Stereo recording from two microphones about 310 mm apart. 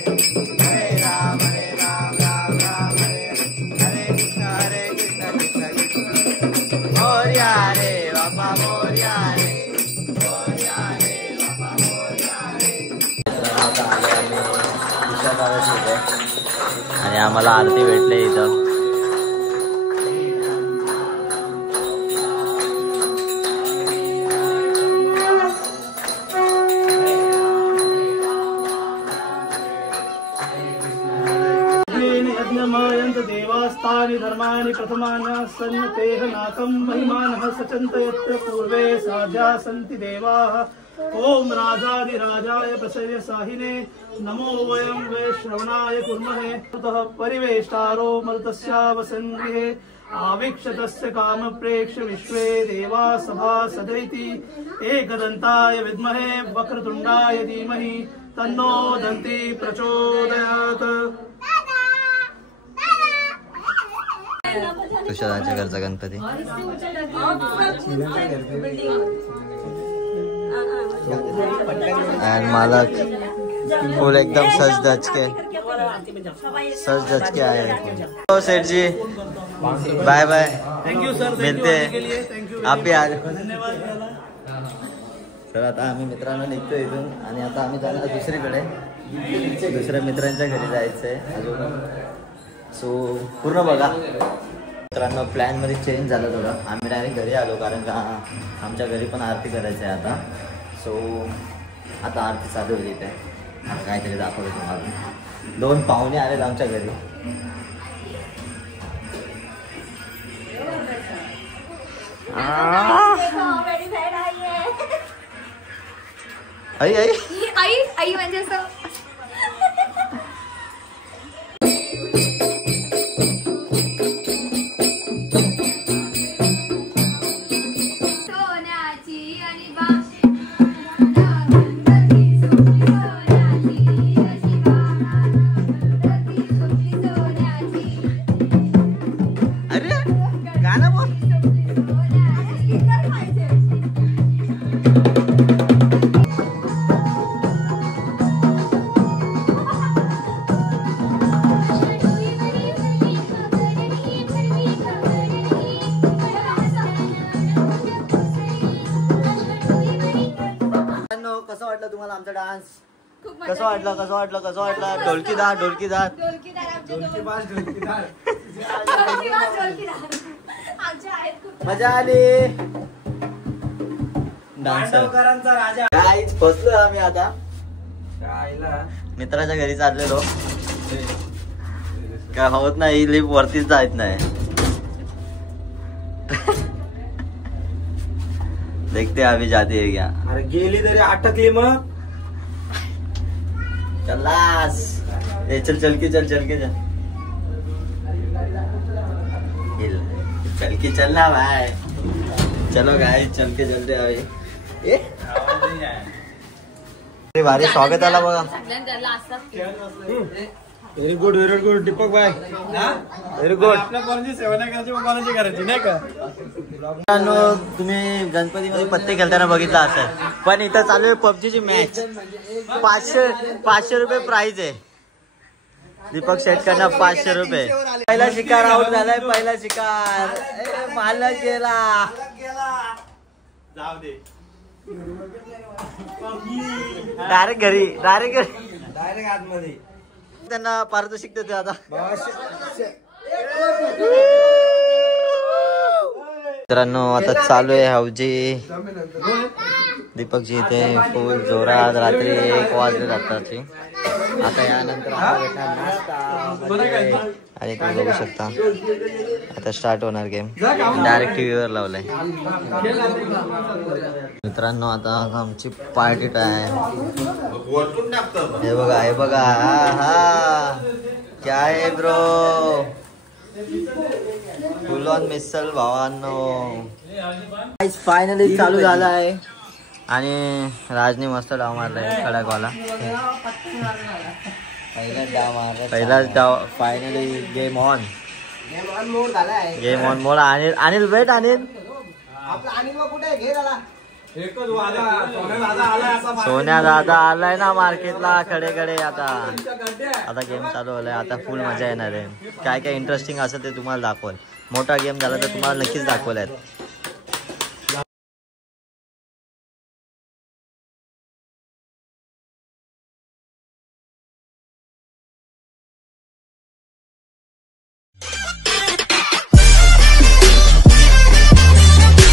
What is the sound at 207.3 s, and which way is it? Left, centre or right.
A man's voice, centre.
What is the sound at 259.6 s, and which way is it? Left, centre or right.
A man's voice, centre.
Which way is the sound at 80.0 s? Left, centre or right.
Centre.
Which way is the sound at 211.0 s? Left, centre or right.
Centre.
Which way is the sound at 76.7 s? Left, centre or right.
Centre.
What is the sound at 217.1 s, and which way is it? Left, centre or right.
A man's voice, centre.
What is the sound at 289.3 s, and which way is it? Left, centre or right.
A man's voice, centre.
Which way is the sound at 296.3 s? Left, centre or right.
Centre.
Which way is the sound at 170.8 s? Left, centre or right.
Centre.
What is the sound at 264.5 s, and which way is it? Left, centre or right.
A man's voice, centre.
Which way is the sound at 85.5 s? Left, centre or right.
Left.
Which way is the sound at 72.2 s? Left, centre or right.
Centre.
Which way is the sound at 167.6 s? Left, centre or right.
Centre.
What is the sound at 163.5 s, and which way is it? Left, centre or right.
A man's voice, centre.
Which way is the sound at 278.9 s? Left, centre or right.
Centre.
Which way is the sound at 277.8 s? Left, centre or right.
Centre.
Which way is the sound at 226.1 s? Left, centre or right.
Centre.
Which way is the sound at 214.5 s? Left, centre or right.
Centre.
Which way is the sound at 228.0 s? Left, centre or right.
Centre.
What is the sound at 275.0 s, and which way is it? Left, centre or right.
A man's voice, centre.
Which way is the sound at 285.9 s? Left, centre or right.
Centre.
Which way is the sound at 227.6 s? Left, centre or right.
Right.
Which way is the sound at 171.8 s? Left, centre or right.
Centre.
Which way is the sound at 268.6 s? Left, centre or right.
Centre.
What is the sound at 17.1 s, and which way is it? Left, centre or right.
Music, centre.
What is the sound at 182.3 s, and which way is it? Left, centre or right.
A man's voice, centre.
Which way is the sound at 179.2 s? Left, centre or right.
Centre.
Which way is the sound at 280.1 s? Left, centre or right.
Centre.